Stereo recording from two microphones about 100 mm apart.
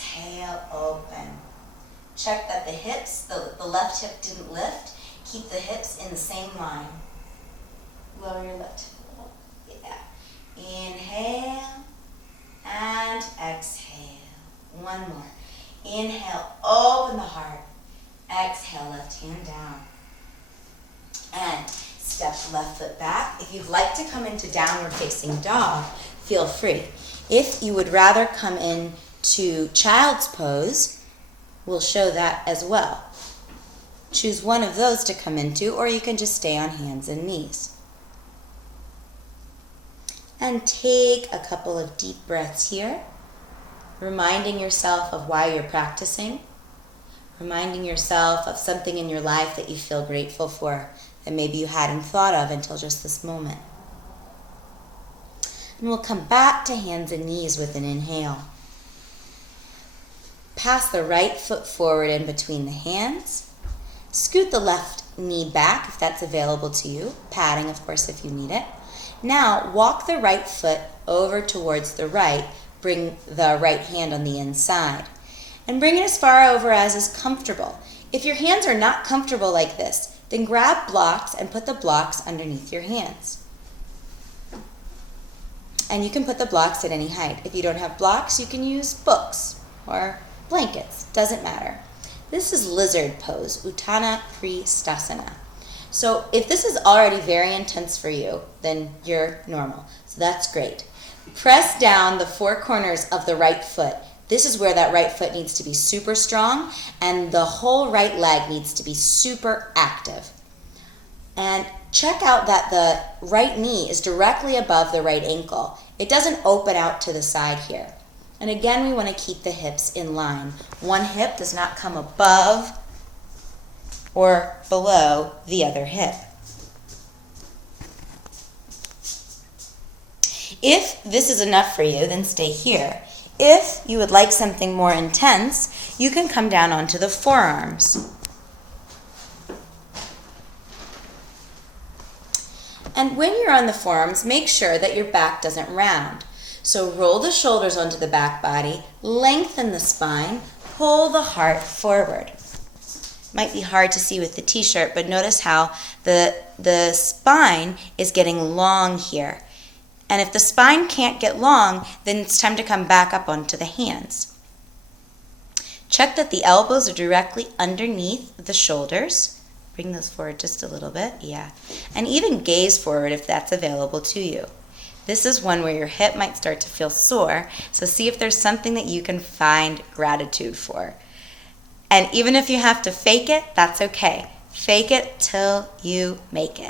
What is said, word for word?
tail open. Check that the hips, the, the left hip didn't lift. Keep the hips in the same line. Lower your left hip a little. Yeah. Inhale and exhale. One more. Inhale, open the heart. Exhale, left hand down. And step left foot back. If you'd like to come into downward facing dog, feel free. If you would rather come into child's pose, we'll show that as well. Choose one of those to come into, or you can just stay on hands and knees. And take a couple of deep breaths here, reminding yourself of why you're practicing, reminding yourself of something in your life that you feel grateful for that maybe you hadn't thought of until just this moment. And we'll come back to hands and knees with an inhale. Pass the right foot forward in between the hands. Scoot the left knee back if that's available to you. Padding, of course, if you need it. Now, walk the right foot over towards the right. Bring the right hand on the inside. And bring it as far over as is comfortable. If your hands are not comfortable like this, then grab blocks and put the blocks underneath your hands. And you can put the blocks at any height. If you don't have blocks, you can use books or blankets. Doesn't matter. This is lizard pose, Utthana Pristhasana. So if this is already very intense for you, then you're normal. So that's great. Press down the four corners of the right foot. This is where that right foot needs to be super strong, and the whole right leg needs to be super active. And check out that the right knee is directly above the right ankle. It doesn't open out to the side here. And again, we want to keep the hips in line. One hip does not come above or below the other hip. If this is enough for you, then stay here. If you would like something more intense, you can come down onto the forearms. And when you're on the forearms, make sure that your back doesn't round. So roll the shoulders onto the back body, lengthen the spine, pull the heart forward. Might be hard to see with the t-shirt, but notice how the, the spine is getting long here. And if the spine can't get long, then it's time to come back up onto the hands. Check that the elbows are directly underneath the shoulders. Bring those forward just a little bit, yeah. And even gaze forward if that's available to you. This is one where your hip might start to feel sore, so see if there's something that you can find gratitude for. And even if you have to fake it, that's okay. Fake it till you make it.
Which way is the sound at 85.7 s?
35° right (ahead or behind).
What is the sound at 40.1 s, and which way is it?
Speech, 45° right (ahead or behind).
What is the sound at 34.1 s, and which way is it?
Speech, 40° right (ahead or behind).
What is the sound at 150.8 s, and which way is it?
A woman's voice, 20° right (ahead or behind).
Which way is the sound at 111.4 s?
45° right (ahead or behind).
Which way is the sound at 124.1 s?
15° left (ahead or behind).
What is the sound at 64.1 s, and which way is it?
A woman's voice, 35° right (ahead or behind).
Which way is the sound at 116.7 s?
40° right (ahead or behind).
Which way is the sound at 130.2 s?
Centre (ahead or behind).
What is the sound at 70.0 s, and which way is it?
A woman's voice, 40° right (ahead or behind).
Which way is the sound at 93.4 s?
35° right (ahead or behind).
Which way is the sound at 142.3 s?
45° right (ahead or behind).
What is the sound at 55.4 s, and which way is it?
A woman's voice, 45° right (ahead or behind).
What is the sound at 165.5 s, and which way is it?
Speech, 10° right (ahead or behind).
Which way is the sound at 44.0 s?
55° right (ahead or behind).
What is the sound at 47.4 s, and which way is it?
A woman's voice, 55° right (ahead or behind).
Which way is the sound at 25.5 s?
75° right (ahead or behind).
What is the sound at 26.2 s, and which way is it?
Speech, 60° right (ahead or behind).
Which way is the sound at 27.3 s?
40° right (ahead or behind).